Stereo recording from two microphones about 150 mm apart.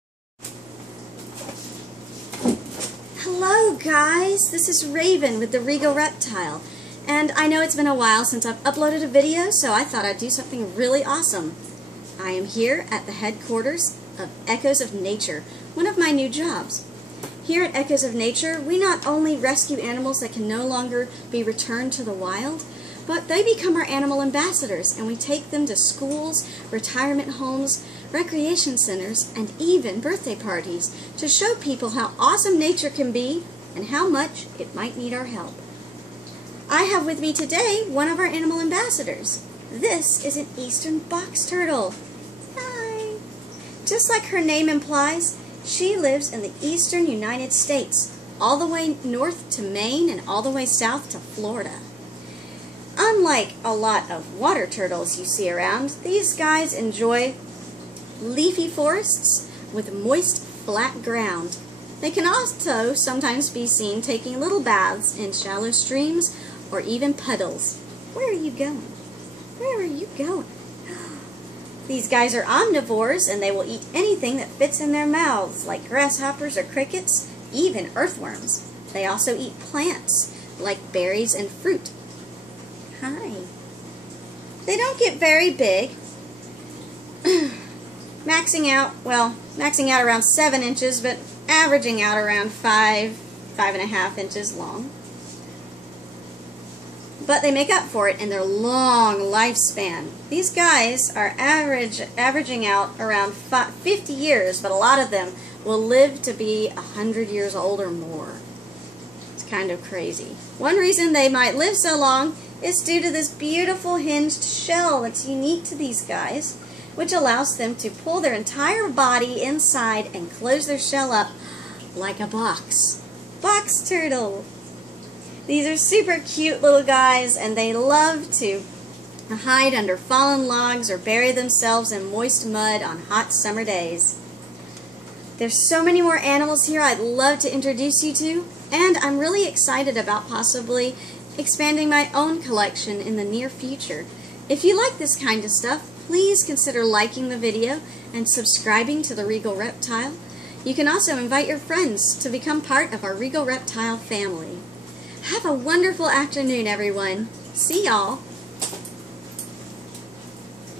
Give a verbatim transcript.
Hello guys, this is Raven with the Regal Reptile, and I know it's been a while since I've uploaded a video, so I thought I'd do something really awesome. I am here at the headquarters of Echoes of Nature, one of my new jobs. Here at Echoes of Nature, we not only rescue animals that can no longer be returned to the wild, but they become our animal ambassadors, and we take them to schools, retirement homes, recreation centers, and even birthday parties to show people how awesome nature can be and how much it might need our help. I have with me today one of our animal ambassadors. This is an eastern box turtle. Hi! Just like her name implies, she lives in the eastern United States, all the way north to Maine and all the way south to Florida. Unlike a lot of water turtles you see around, these guys enjoy leafy forests with moist, flat ground. They can also sometimes be seen taking little baths in shallow streams or even puddles. Where are you going? Where are you going? These guys are omnivores, and they will eat anything that fits in their mouths, like grasshoppers or crickets, even earthworms. They also eat plants, like berries and fruit. Hi. They don't get very big. Maxing out, well, maxing out around seven inches, but averaging out around five, five and a half inches long. But they make up for it in their long lifespan. These guys are average, averaging out around fifty years, but a lot of them will live to be one hundred years old or more. It's kind of crazy. One reason they might live so long is due to this beautiful hinged shell that's unique to these guys, which allows them to pull their entire body inside and close their shell up like a box. Box turtle! These are super cute little guys, and they love to hide under fallen logs or bury themselves in moist mud on hot summer days. There's so many more animals here I'd love to introduce you to, and I'm really excited about possibly expanding my own collection in the near future. If you like this kind of stuff, please consider liking the video and subscribing to the Regal Reptile. You can also invite your friends to become part of our Regal Reptile family. Have a wonderful afternoon, everyone. See y'all.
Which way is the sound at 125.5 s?
5° right (ahead or behind).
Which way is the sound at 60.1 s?
5° right (ahead or behind).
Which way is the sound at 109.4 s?
5° right (ahead or behind).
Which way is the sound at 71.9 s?
5° right (ahead or behind).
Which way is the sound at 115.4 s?
5° right (ahead or behind).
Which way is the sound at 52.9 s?
5° right (ahead or behind).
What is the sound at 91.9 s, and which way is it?
A woman's voice, 5° right (ahead or behind).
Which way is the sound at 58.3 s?
5° right (ahead or behind).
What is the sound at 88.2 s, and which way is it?
A woman's voice, 10° right (ahead or behind).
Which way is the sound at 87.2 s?
5° right (ahead or behind).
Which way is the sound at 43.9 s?
5° right (ahead or behind).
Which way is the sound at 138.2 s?
5° right (ahead or behind).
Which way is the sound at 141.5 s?
5° right (ahead or behind).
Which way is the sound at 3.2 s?
5° right (ahead or behind).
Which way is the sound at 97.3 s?
5° right (ahead or behind).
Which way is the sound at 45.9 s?
5° right (ahead or behind).